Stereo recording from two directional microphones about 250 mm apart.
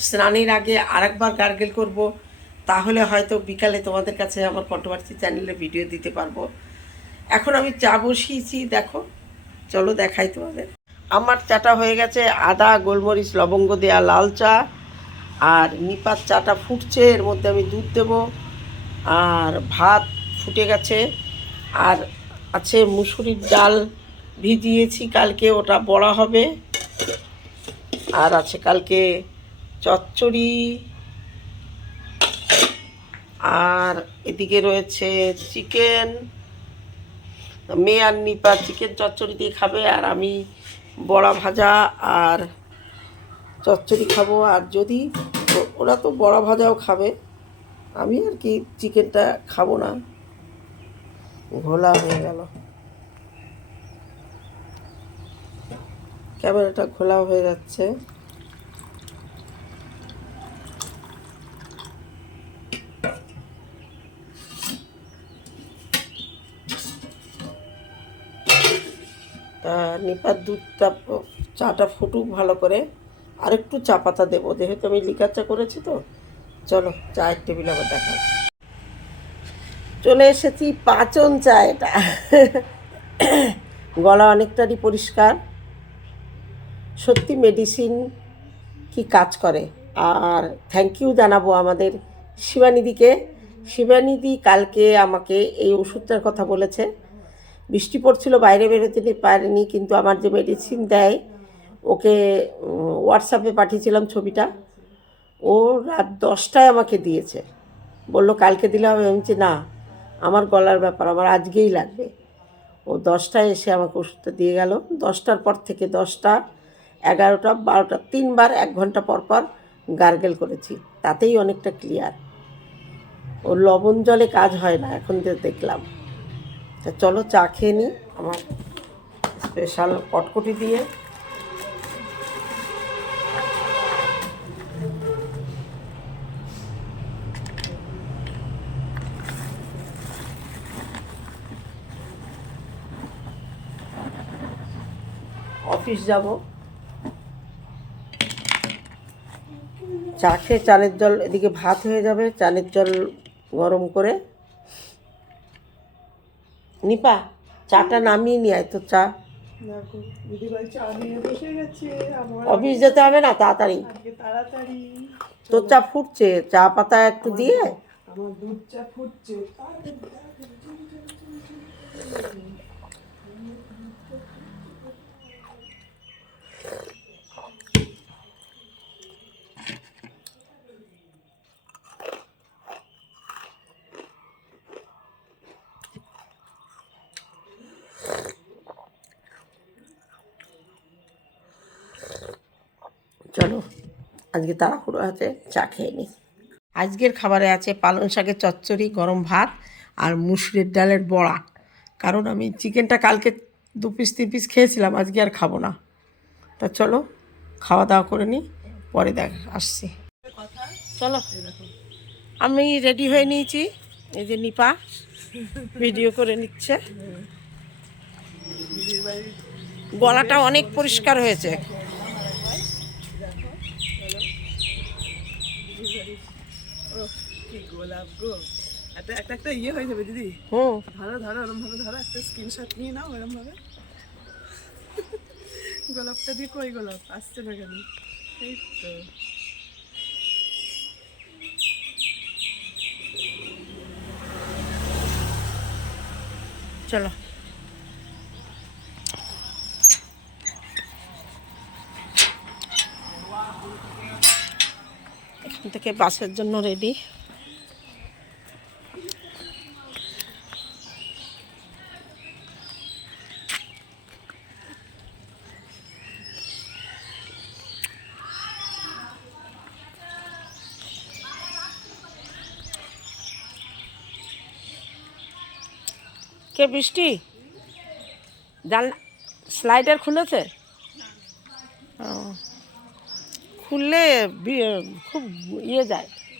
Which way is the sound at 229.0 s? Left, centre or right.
Centre.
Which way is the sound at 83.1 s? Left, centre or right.
Centre.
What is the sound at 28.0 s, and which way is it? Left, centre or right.
Speech, centre.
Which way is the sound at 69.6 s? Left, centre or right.
Centre.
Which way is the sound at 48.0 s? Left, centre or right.
Centre.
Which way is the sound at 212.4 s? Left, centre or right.
Centre.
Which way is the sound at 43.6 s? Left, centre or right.
Centre.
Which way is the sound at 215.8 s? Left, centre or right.
Centre.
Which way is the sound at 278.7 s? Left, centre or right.
Centre.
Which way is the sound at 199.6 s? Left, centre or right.
Centre.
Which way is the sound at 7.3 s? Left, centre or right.
Centre.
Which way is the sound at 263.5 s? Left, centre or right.
Centre.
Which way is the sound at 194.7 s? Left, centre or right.
Centre.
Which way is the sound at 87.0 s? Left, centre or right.
Centre.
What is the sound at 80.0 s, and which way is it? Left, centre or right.
A woman's voice, centre.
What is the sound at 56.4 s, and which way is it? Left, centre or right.
Speech, centre.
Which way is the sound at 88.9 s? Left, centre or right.
Centre.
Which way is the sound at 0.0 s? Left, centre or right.
Centre.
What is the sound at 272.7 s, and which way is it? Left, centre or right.
Chirp, centre.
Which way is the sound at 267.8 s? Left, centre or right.
Centre.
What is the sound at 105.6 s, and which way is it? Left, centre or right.
A woman's voice, centre.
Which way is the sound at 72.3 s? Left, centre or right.
Centre.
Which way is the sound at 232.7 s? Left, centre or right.
Centre.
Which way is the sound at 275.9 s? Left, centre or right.
Centre.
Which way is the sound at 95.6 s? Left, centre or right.
Centre.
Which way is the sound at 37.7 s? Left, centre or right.
Centre.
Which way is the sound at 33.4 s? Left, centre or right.
Centre.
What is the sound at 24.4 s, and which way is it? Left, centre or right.
Speech, centre.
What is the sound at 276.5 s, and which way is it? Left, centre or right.
Speech, centre.